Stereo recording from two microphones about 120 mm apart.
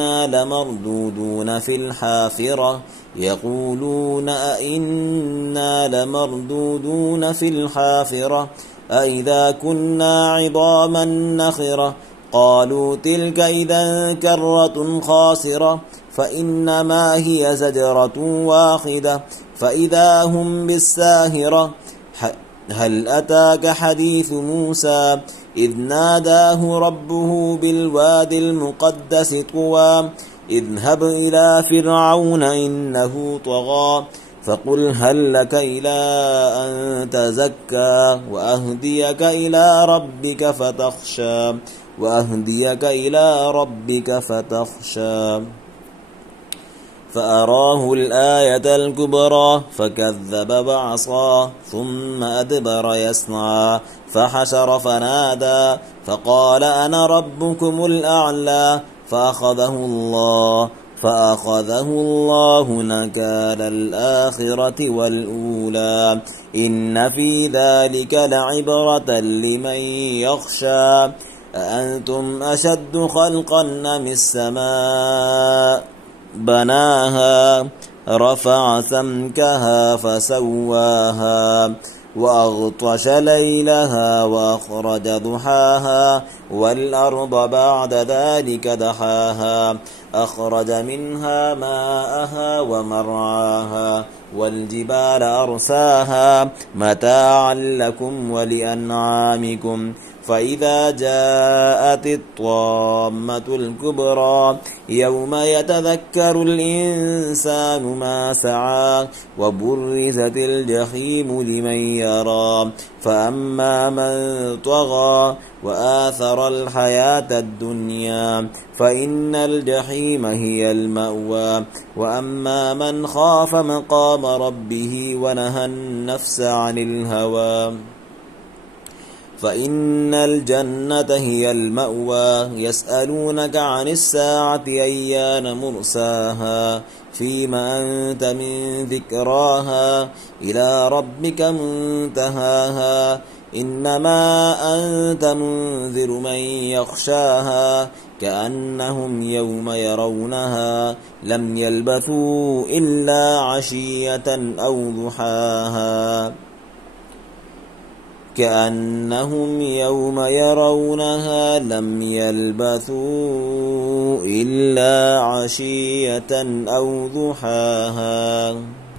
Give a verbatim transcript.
لمردودون في الحافرة يقولون أئنا لمردودون في الحافرة أئذا كنا عظاما نخرة قالوا تلك إذا كرة خاسرة فإنما هي زجرة واحدة فإذا هم بالساهرة هل أتاك حديث موسى إذ ناداه ربه بالوادي المقدس طوى اذهب إلى فرعون إنه طغى فقل هل لك إلى أن تزكى وأهديك إلى ربك فتخشى وأهديك إلى ربك فتخشى فأراه الآية الكبرى فكذب وعصى ثم أدبر يسعى فحشر فنادى فقال أنا ربكم الأعلى فأخذه الله فأخذه الله نكال الآخرة والأولى إن في ذلك لعبرة لمن يخشى أأنتم أشد خلقا أم السماء بناها رفع سمكها فسواها وأغطش ليلها وأخرج ضحاها والأرض بعد ذلك دحاها أخرج منها ماءها ومرعاها والجبال أرساها متاعا لكم ولأنعامكم فإذا جاءت الطامة الكبرى يوم يتذكر الإنسان ما سعى وبرزت الجحيم لمن يرى فأما من طغى وآثر الحياة الدنيا فإن الجحيم هي المأوى وأما من خاف مقام ربه ونهى النفس عن الهوى فإن الجنة هي المأوى يسألونك عن الساعة أيان مرساها فيما أنت من ذكراها إلى ربك منتهاها إنما أنت منذر من يخشاها كأنهم يوم يرونها لم يلبثوا إلا عشية أو ضحاها كأنهم يوم يرونها لم يلبثوا إلا عشية أو ضحاها.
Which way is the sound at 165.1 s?
20° left (ahead or behind).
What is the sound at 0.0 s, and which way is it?
Speech, 35° left (ahead or behind).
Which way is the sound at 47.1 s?
25° left (ahead or behind).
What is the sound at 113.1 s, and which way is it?
Mantra, 20° left (ahead or behind).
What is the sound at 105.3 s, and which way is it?
Mantra, 35° left (ahead or behind).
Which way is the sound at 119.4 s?
35° left (ahead or behind).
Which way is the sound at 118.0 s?
35° left (ahead or behind).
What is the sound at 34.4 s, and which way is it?
A man's voice, 20° left (ahead or behind).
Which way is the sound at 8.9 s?
30° left (ahead or behind).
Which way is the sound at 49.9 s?
20° left (ahead or behind).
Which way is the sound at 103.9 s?
20° left (ahead or behind).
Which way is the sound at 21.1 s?
30° left (ahead or behind).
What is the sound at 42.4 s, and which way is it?
Mantra, 30° left (ahead or behind).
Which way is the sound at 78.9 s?
15° left (ahead or behind).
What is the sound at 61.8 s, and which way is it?
Mantra, 20° left (ahead or behind).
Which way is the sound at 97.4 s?
20° left (ahead or behind).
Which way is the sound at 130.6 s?
35° left (ahead or behind).